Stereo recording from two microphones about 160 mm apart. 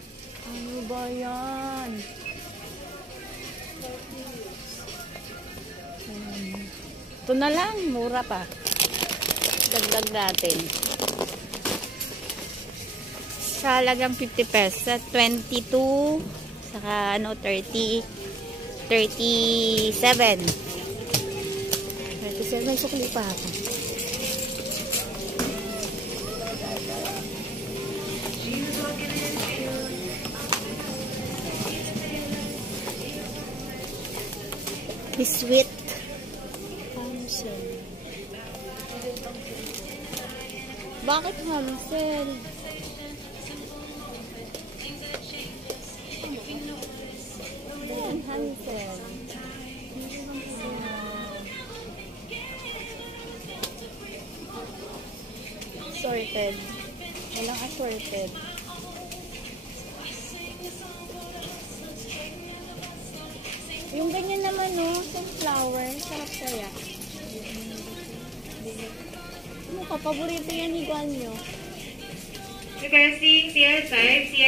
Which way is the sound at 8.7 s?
35° left (ahead or behind).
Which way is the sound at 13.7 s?
5° right (ahead or behind).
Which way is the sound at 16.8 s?
Centre (ahead or behind).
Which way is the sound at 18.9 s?
Centre (ahead or behind).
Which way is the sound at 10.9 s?
30° left (ahead or behind).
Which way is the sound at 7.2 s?
Centre (ahead or behind).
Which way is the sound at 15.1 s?
Centre (ahead or behind).